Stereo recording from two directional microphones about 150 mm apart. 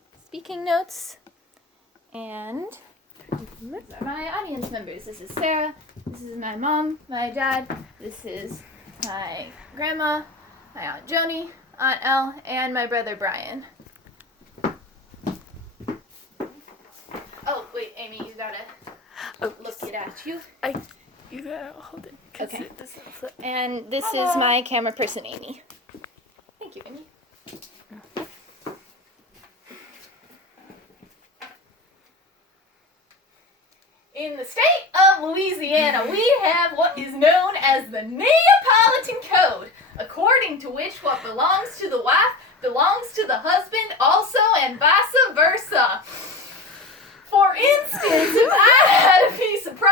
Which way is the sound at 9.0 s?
25° right (ahead or behind).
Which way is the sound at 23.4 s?
50° right (ahead or behind).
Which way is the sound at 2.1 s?
10° right (ahead or behind).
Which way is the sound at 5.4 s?
50° right (ahead or behind).